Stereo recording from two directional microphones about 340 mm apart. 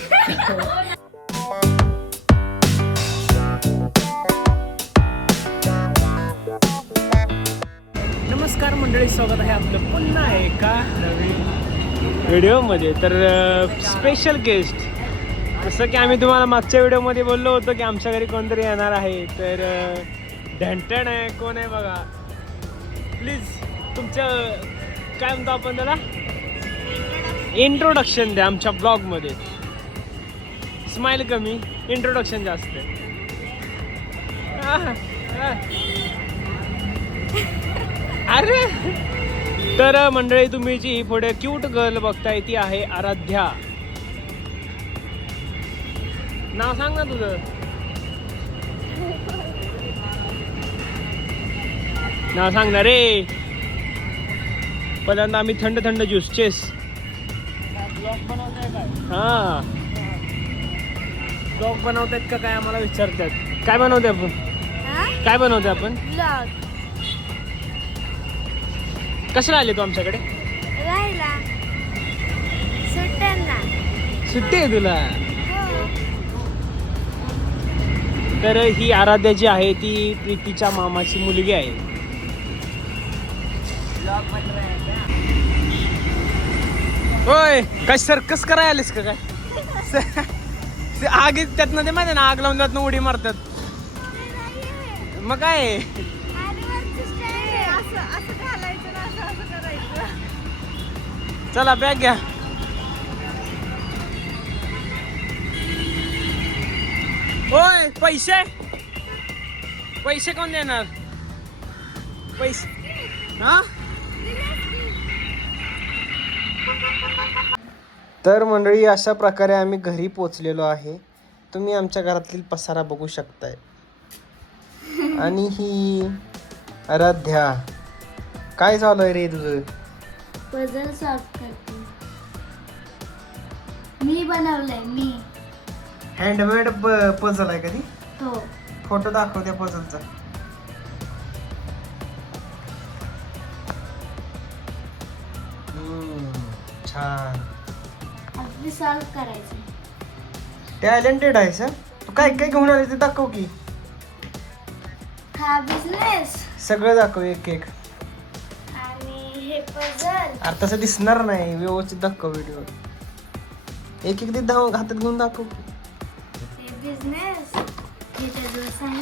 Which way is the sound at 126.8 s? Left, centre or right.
Centre.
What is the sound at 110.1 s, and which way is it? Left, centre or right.
Speech, centre.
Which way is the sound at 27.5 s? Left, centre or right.
Centre.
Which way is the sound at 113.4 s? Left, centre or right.
Centre.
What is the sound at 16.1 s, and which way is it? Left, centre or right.
Speech, centre.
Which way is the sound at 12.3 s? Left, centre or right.
Centre.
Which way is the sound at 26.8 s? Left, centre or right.
Centre.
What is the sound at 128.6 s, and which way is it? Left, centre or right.
Speech, centre.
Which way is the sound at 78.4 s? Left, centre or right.
Centre.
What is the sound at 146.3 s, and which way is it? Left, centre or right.
Music, centre.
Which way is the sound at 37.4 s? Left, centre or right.
Centre.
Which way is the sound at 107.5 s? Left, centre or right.
Centre.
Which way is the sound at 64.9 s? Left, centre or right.
Centre.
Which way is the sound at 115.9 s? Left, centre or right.
Centre.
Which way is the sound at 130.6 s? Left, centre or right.
Centre.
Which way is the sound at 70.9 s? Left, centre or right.
Centre.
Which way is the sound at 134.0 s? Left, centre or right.
Centre.